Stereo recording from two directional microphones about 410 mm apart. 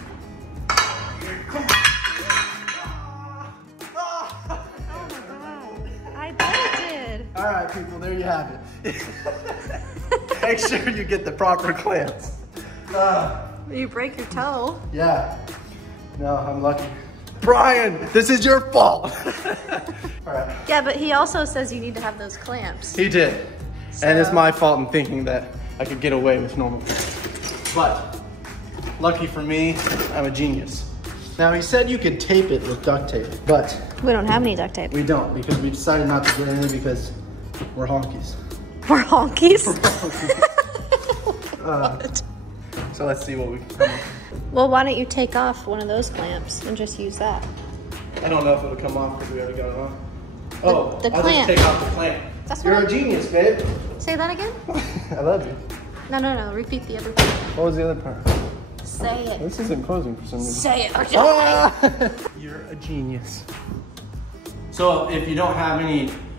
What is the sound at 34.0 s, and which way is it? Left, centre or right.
Speech, centre.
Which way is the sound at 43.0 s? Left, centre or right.
Centre.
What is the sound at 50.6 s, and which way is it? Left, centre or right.
A man's voice, centre.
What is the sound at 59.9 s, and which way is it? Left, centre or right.
A woman's voice, centre.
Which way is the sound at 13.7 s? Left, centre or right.
Centre.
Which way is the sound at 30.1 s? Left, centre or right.
Centre.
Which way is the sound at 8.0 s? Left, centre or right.
Centre.